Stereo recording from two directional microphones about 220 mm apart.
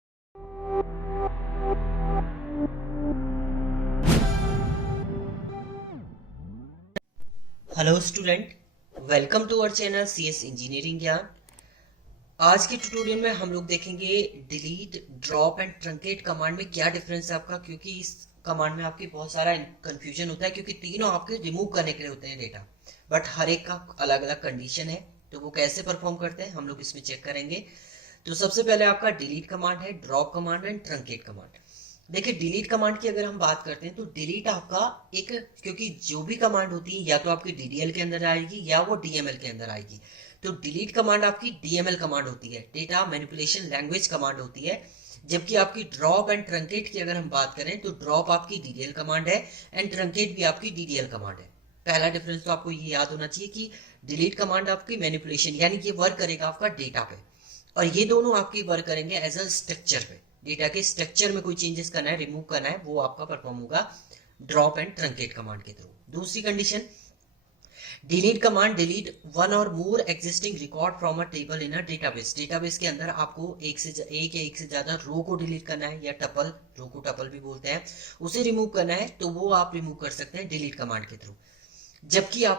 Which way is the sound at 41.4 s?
45° right (ahead or behind).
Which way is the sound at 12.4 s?
45° right (ahead or behind).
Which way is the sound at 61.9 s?
45° right (ahead or behind).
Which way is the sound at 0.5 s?
Centre (ahead or behind).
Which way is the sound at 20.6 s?
45° right (ahead or behind).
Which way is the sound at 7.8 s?
35° right (ahead or behind).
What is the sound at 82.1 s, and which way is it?
Speech, 45° right (ahead or behind).